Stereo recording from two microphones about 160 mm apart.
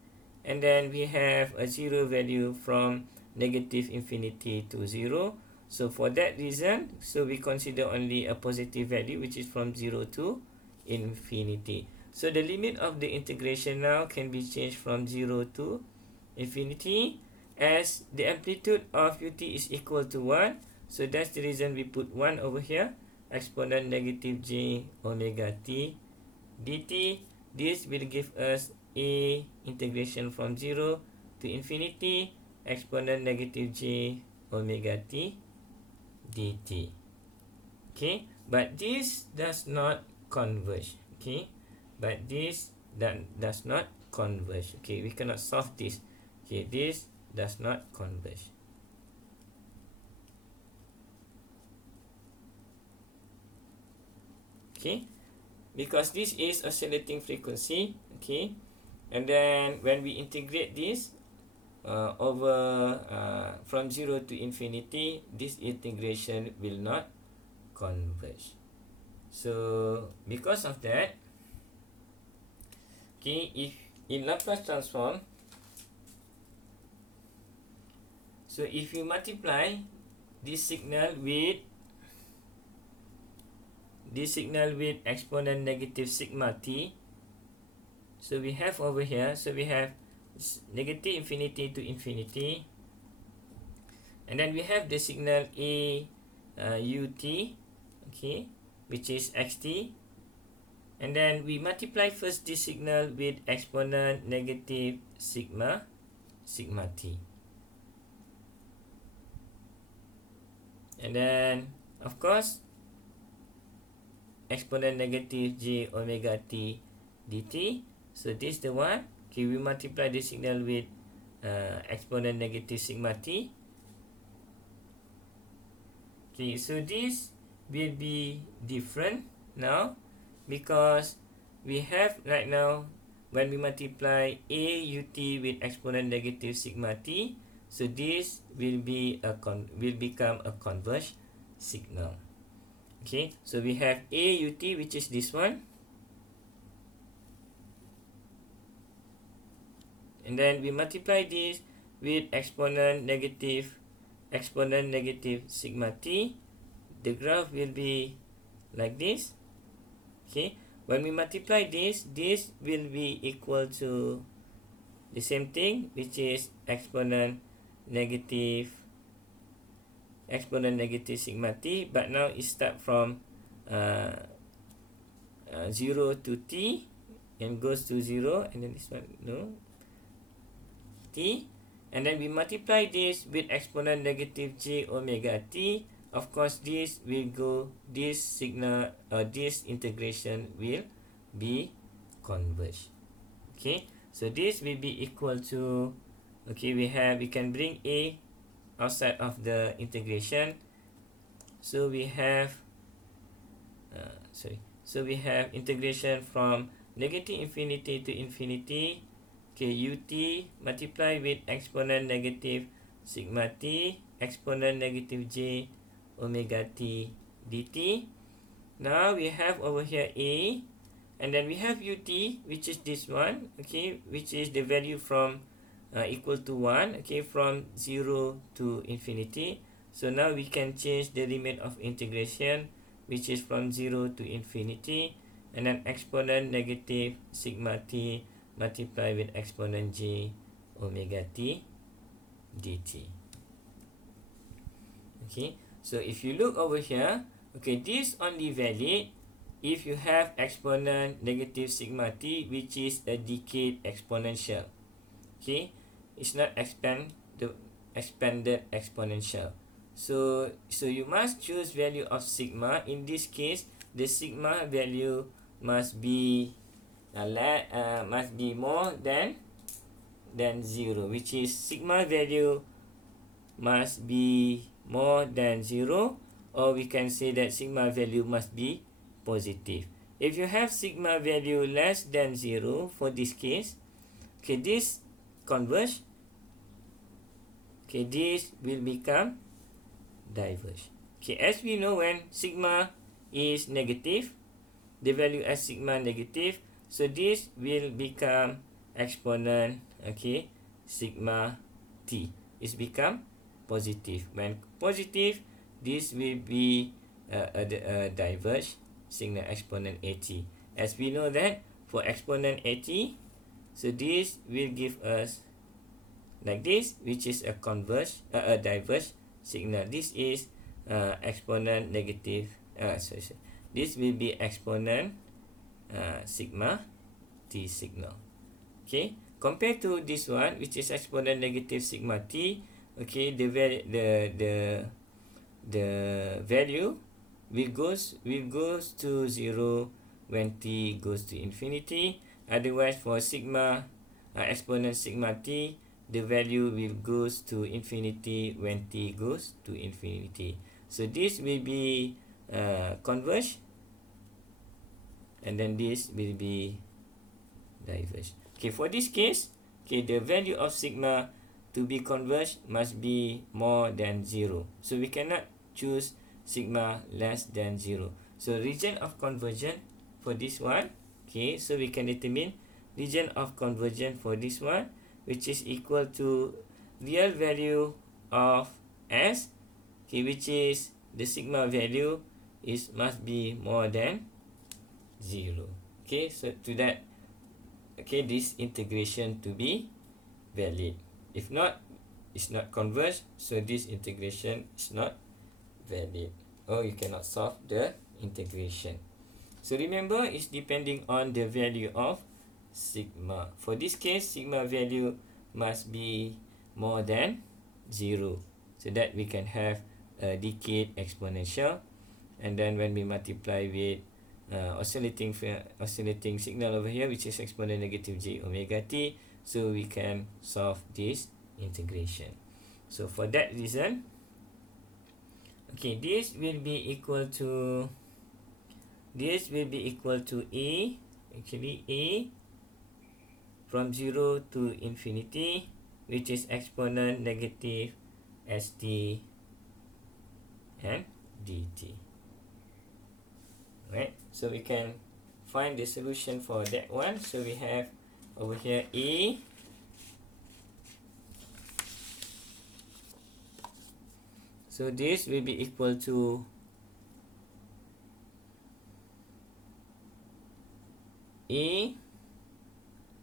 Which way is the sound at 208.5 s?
60° right (ahead or behind).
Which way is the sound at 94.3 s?
65° right (ahead or behind).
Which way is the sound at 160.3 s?
60° right (ahead or behind).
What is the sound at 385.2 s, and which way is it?
Speech, 50° right (ahead or behind).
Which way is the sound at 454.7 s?
65° right (ahead or behind).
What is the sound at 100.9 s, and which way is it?
Speech, 60° right (ahead or behind).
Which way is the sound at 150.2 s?
60° right (ahead or behind).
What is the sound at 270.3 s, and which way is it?
Speech, 40° right (ahead or behind).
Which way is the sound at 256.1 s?
55° right (ahead or behind).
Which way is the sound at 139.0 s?
60° right (ahead or behind).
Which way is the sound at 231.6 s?
60° right (ahead or behind).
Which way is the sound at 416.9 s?
50° right (ahead or behind).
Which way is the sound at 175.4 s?
55° right (ahead or behind).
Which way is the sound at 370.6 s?
50° right (ahead or behind).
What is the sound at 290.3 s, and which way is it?
Speech, 55° right (ahead or behind).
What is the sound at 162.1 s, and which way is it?
Speech, 55° right (ahead or behind).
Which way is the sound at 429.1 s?
60° right (ahead or behind).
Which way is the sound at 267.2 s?
35° right (ahead or behind).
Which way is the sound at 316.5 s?
55° right (ahead or behind).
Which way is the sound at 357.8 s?
55° right (ahead or behind).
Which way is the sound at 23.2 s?
65° right (ahead or behind).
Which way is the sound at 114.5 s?
60° right (ahead or behind).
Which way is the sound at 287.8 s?
55° right (ahead or behind).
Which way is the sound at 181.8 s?
60° right (ahead or behind).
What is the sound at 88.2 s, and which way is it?
Speech, 65° right (ahead or behind).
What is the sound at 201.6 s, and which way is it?
Speech, 60° right (ahead or behind).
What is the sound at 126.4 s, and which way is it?
Speech, 65° right (ahead or behind).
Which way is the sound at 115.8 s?
60° right (ahead or behind).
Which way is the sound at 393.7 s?
45° right (ahead or behind).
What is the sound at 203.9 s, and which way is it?
Speech, 60° right (ahead or behind).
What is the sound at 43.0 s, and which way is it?
Speech, 65° right (ahead or behind).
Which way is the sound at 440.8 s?
60° right (ahead or behind).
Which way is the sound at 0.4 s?
60° right (ahead or behind).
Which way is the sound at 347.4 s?
55° right (ahead or behind).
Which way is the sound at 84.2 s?
60° right (ahead or behind).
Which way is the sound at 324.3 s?
55° right (ahead or behind).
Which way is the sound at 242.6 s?
60° right (ahead or behind).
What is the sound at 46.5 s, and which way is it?
Speech, 60° right (ahead or behind).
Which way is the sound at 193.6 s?
60° right (ahead or behind).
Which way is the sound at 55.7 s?
45° right (ahead or behind).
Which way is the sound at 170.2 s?
55° right (ahead or behind).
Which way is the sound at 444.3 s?
35° right (ahead or behind).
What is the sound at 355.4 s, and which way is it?
Speech, 55° right (ahead or behind).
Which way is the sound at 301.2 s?
60° right (ahead or behind).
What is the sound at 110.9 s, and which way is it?
Speech, 65° right (ahead or behind).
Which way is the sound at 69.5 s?
50° right (ahead or behind).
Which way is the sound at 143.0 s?
65° right (ahead or behind).